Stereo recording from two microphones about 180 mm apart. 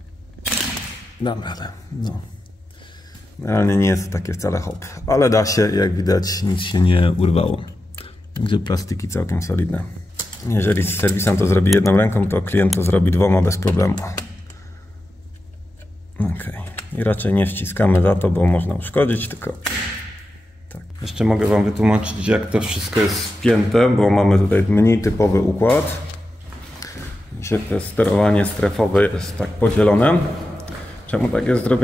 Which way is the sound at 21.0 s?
5° right (ahead or behind).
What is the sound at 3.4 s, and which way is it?
Speech, 15° left (ahead or behind).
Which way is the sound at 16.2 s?
10° left (ahead or behind).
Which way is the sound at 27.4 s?
10° left (ahead or behind).